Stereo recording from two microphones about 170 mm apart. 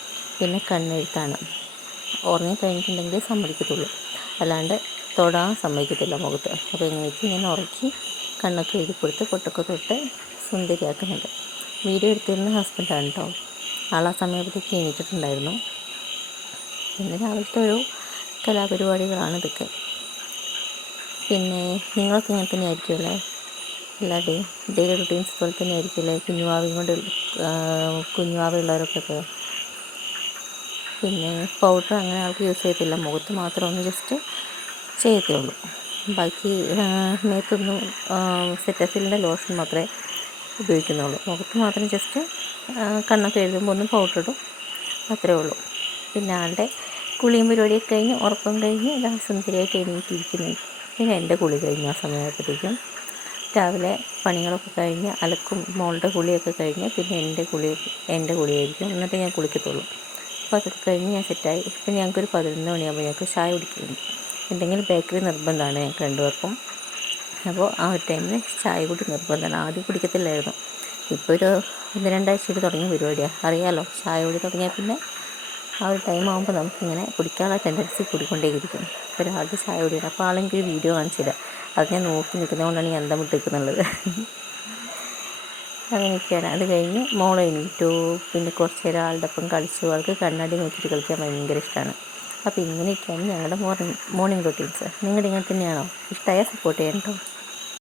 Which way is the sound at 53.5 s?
5° left (ahead or behind).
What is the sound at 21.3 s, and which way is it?
Speech, 20° left (ahead or behind).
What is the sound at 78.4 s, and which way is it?
Speech, 15° left (ahead or behind).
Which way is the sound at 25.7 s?
20° left (ahead or behind).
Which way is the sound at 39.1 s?
5° left (ahead or behind).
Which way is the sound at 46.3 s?
Centre (ahead or behind).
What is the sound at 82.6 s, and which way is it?
Speech, 5° left (ahead or behind).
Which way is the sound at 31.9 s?
5° left (ahead or behind).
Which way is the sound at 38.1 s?
Centre (ahead or behind).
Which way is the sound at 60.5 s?
Centre (ahead or behind).